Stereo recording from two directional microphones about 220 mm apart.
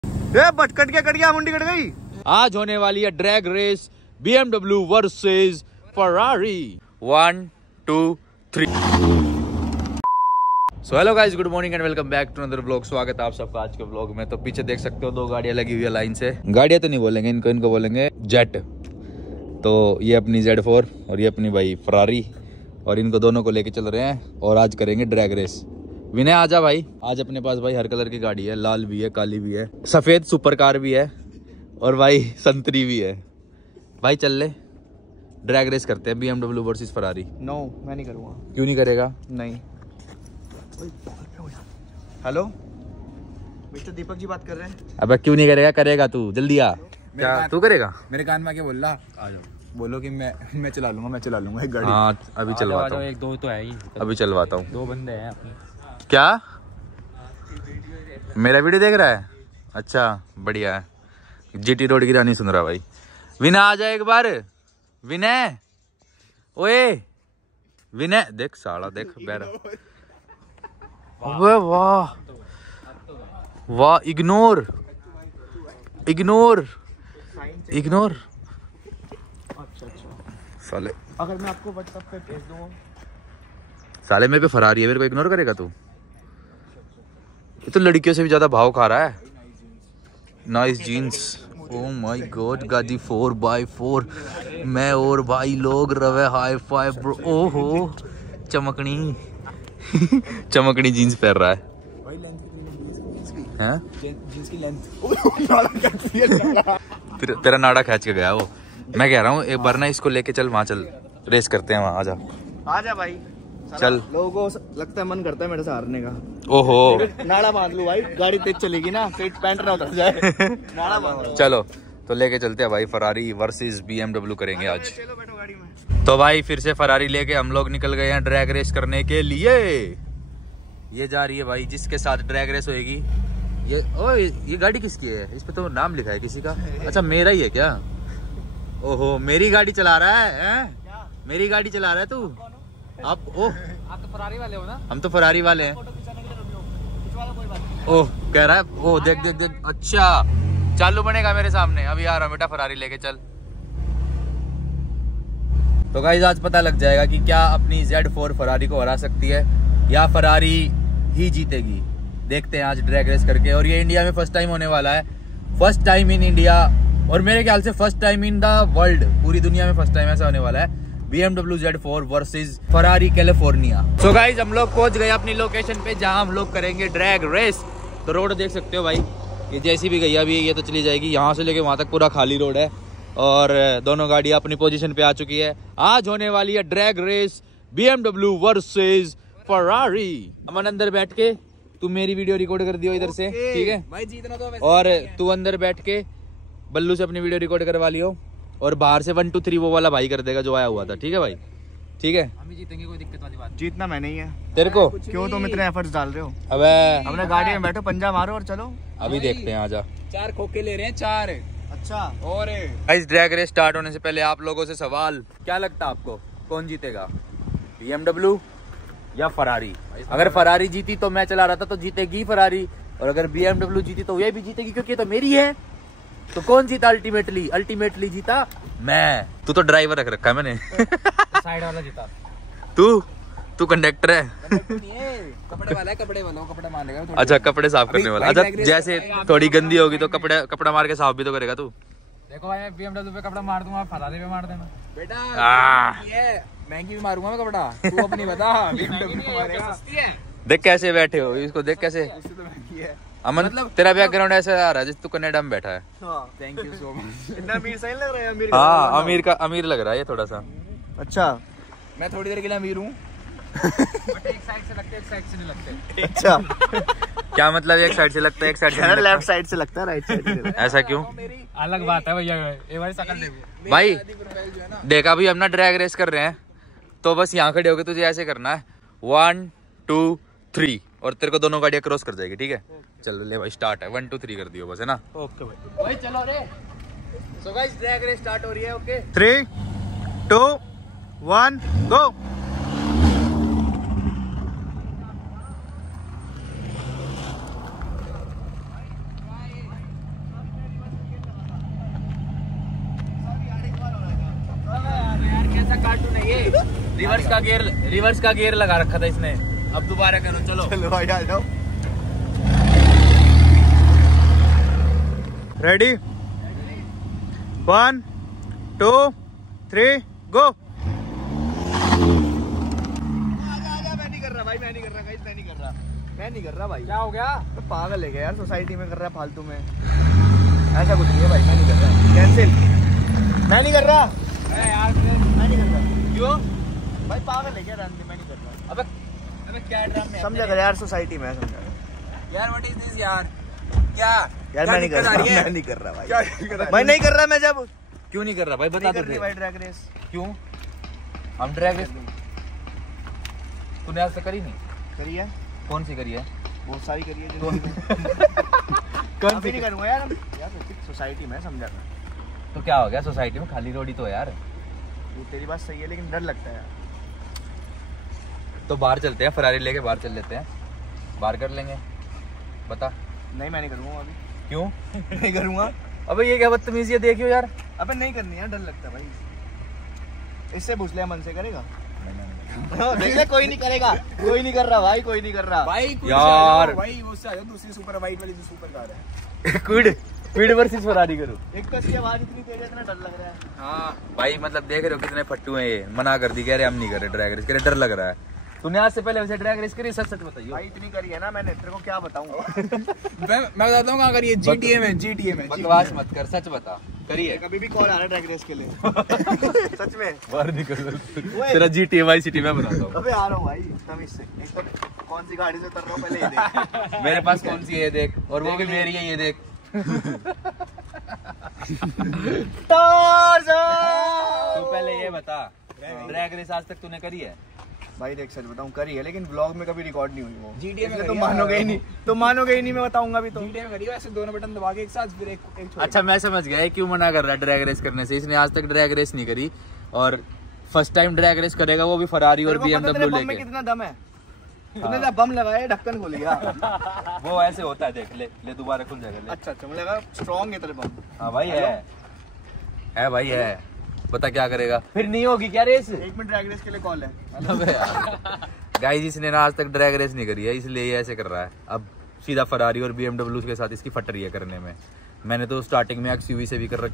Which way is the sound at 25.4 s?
Centre (ahead or behind).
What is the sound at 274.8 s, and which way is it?
Speech, centre (ahead or behind).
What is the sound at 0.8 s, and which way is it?
A man's voice, 5° right (ahead or behind).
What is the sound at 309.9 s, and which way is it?
Speech, 40° left (ahead or behind).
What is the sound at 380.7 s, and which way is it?
A man's voice, 25° left (ahead or behind).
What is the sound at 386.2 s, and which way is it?
Speech, centre (ahead or behind).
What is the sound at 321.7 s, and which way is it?
Vehicle, 20° left (ahead or behind).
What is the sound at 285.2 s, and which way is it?
Speech, 30° left (ahead or behind).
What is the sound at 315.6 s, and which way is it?
Speech, 15° left (ahead or behind).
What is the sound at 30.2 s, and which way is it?
A man's voice, 25° right (ahead or behind).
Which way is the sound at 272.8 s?
10° left (ahead or behind).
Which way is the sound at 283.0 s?
15° right (ahead or behind).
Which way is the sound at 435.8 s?
15° left (ahead or behind).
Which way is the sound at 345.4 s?
10° left (ahead or behind).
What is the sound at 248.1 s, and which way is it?
Speech, 20° left (ahead or behind).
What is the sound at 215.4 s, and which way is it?
A man's voice, 10° left (ahead or behind).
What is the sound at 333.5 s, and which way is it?
Speech, 20° left (ahead or behind).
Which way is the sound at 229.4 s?
Centre (ahead or behind).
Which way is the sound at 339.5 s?
40° right (ahead or behind).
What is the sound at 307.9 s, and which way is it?
Speech, centre (ahead or behind).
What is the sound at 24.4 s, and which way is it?
A man's voice, 25° right (ahead or behind).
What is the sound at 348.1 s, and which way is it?
Speech, 20° right (ahead or behind).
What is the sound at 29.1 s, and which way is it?
Speech, 20° right (ahead or behind).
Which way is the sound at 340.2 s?
15° left (ahead or behind).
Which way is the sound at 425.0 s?
10° left (ahead or behind).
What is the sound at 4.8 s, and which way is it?
A man's voice, 5° left (ahead or behind).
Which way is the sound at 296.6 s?
35° left (ahead or behind).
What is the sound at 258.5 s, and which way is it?
Speech, 10° left (ahead or behind).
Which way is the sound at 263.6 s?
10° left (ahead or behind).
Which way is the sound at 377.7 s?
20° left (ahead or behind).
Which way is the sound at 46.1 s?
25° right (ahead or behind).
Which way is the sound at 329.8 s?
50° right (ahead or behind).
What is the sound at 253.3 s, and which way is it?
A man's voice, 5° right (ahead or behind).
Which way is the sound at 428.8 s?
Centre (ahead or behind).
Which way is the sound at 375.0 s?
30° left (ahead or behind).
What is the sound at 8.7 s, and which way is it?
Vehicle, 20° left (ahead or behind).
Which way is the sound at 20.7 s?
25° right (ahead or behind).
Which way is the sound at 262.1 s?
30° right (ahead or behind).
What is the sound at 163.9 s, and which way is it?
A man's voice, 15° left (ahead or behind).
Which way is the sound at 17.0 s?
55° right (ahead or behind).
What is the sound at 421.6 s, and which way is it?
Speech, 25° right (ahead or behind).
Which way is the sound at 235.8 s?
45° left (ahead or behind).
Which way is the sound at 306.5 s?
40° left (ahead or behind).